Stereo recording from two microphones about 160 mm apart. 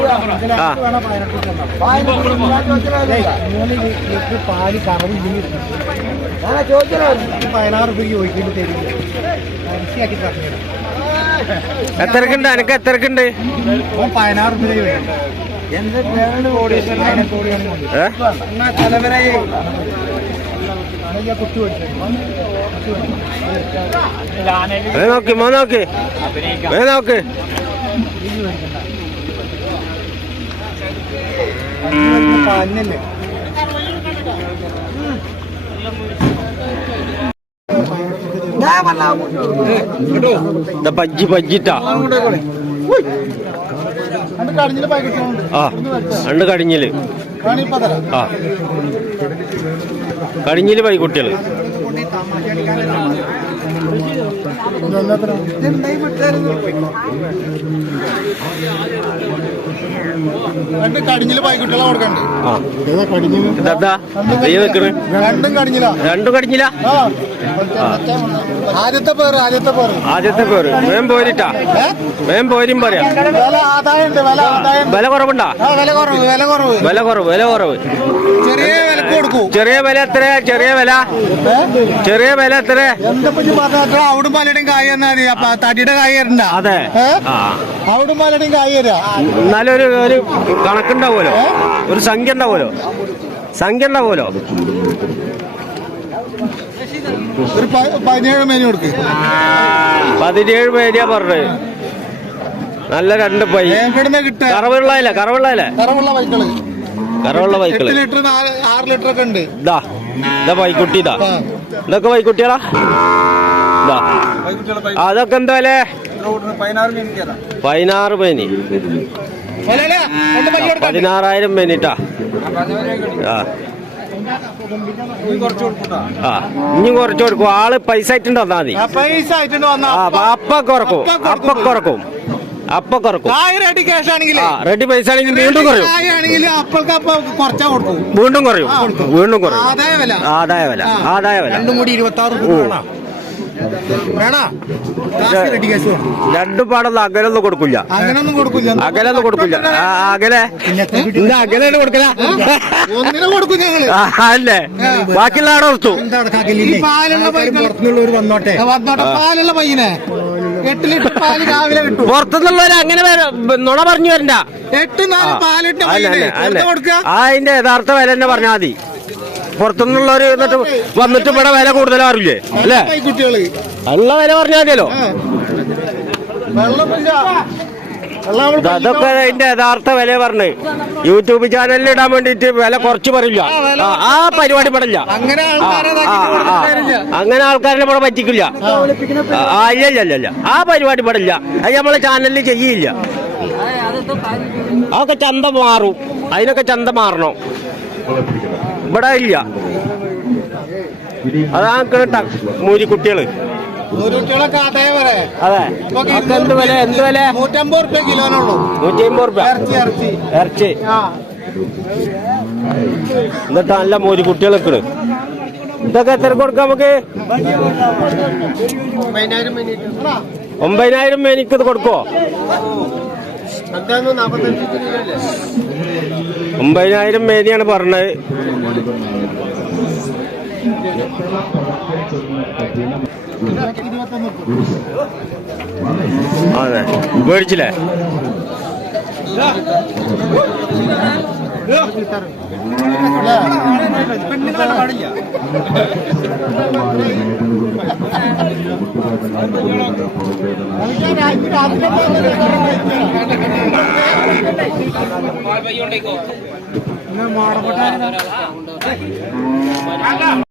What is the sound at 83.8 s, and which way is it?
Speech, 90° right.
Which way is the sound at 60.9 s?
50° right (ahead or behind).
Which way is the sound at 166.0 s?
10° right (ahead or behind).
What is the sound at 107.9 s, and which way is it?
A man's voice, 90° right.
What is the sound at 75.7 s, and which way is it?
A man's voice, 65° right (ahead or behind).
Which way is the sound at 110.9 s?
5° right (ahead or behind).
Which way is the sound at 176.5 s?
90° right.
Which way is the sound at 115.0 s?
10° right (ahead or behind).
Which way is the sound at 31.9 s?
40° right (ahead or behind).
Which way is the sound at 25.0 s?
10° right (ahead or behind).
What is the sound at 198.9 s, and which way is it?
A man's voice, 5° right (ahead or behind).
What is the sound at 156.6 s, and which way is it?
A man's voice, 60° right (ahead or behind).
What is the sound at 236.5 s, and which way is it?
A man's voice, 15° right (ahead or behind).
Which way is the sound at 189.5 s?
5° right (ahead or behind).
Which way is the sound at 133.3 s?
40° right (ahead or behind).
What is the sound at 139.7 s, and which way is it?
A man's voice, 65° right (ahead or behind).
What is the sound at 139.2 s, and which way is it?
Speech, 20° right (ahead or behind).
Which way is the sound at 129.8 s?
15° right (ahead or behind).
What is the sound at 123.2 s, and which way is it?
Speech, 15° right (ahead or behind).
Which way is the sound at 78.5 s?
90° right.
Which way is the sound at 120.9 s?
5° right (ahead or behind).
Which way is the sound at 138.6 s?
40° right (ahead or behind).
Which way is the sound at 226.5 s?
10° right (ahead or behind).